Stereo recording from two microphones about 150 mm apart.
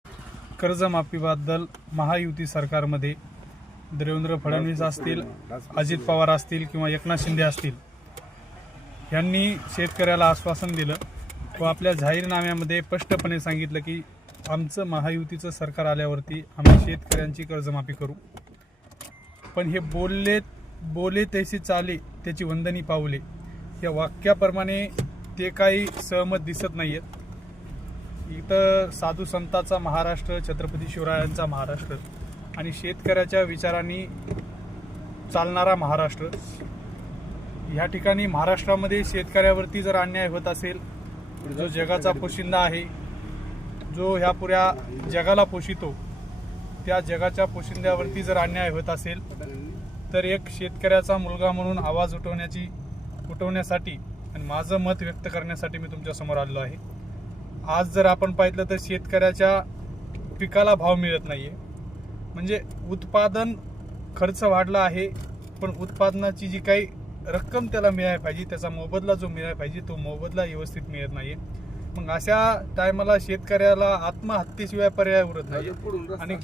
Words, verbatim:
कर्जमाफीबद्दल महायुती सरकारमध्ये देवेंद्र फडणवीस असतील, अजित पवार असतील किंवा एकनाथ शिंदे असतील, यांनी शेतकऱ्याला आश्वासन दिलं व आपल्या जाहीरनाम्यामध्ये स्पष्टपणे सांगितलं की आमचं महायुतीचं सरकार आल्यावरती आम्ही शेतकऱ्यांची कर्जमाफी करू. पण हे बोलले बोले तैसे चाले त्याची वंदनी पाऊले या वाक्याप्रमाणे ते काही सहमत दिसत नाही आहेत. इथं साधू संतांचा महाराष्ट्र, छत्रपती शिवरायांचा महाराष्ट्र आणि शेतकऱ्याच्या विचारांनी चालणारा महाराष्ट्र. ह्या ठिकाणी महाराष्ट्रामध्ये शेतकऱ्यावरती जर अन्याय होत असेल, जो जगाचा पोशिंदा आहे, जो ह्या पुऱ्या जगाला पोषितो, त्या जगाच्या पोशिंद्यावरती जर अन्याय होत असेल तर एक शेतकऱ्याचा मुलगा म्हणून आवाज उठवण्याची उठवण्यासाठी आणि माझं मत व्यक्त करण्यासाठी मी तुमच्या समोर आलो आहे. आज जर आपण पाहिलं तर शेतकऱ्याच्या पिकाला भाव मिळत नाहीये. म्हणजे उत्पादन खर्च वाढला आहे, पण उत्पादनाची जी काही रक्कम त्याला मिळायला पाहिजे, त्याचा मोबदला जो मिळायला पाहिजे तो मोबदला व्यवस्थित मिळत नाहीये. मग अशा टायमाला शेतकऱ्याला आत्महत्येशिवाय पर्याय उरत नाही आणि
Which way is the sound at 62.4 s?
5° right (ahead or behind).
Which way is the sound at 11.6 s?
15° left (ahead or behind).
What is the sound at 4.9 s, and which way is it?
Speech, 15° left (ahead or behind).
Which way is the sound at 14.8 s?
15° left (ahead or behind).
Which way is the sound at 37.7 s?
15° left (ahead or behind).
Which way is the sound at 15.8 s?
15° left (ahead or behind).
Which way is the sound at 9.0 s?
10° left (ahead or behind).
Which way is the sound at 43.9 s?
20° left (ahead or behind).